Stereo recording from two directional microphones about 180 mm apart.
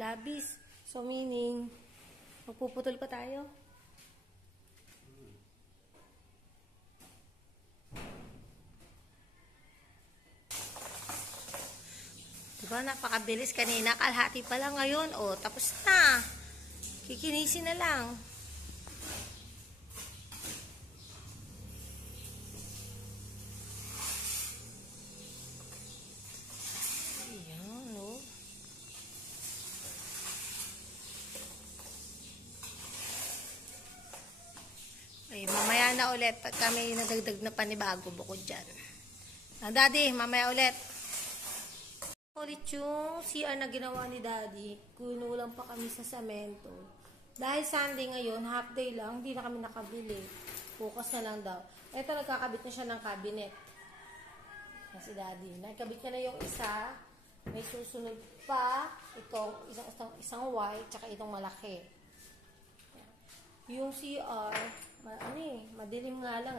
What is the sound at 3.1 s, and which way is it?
A woman's voice, 10° left (ahead or behind).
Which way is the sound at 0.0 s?
5° right (ahead or behind).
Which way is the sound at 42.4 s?
Centre (ahead or behind).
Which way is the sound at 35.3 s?
Centre (ahead or behind).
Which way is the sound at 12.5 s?
Centre (ahead or behind).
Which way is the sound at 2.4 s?
5° right (ahead or behind).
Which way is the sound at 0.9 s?
25° right (ahead or behind).